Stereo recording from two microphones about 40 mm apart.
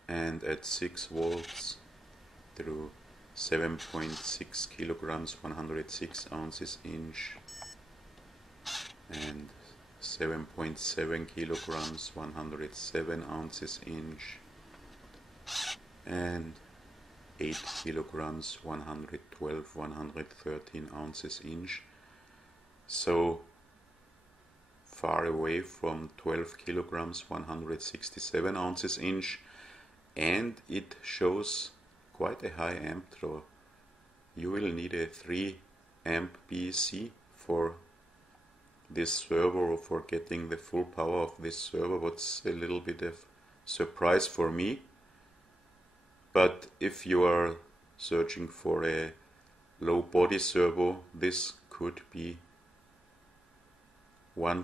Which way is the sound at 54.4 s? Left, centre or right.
Centre.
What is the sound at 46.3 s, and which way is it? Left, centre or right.
Speech, centre.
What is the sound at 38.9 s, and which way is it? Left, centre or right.
Speech, centre.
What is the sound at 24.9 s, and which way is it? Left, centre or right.
Speech, centre.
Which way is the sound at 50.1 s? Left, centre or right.
Centre.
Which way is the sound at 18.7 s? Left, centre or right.
Centre.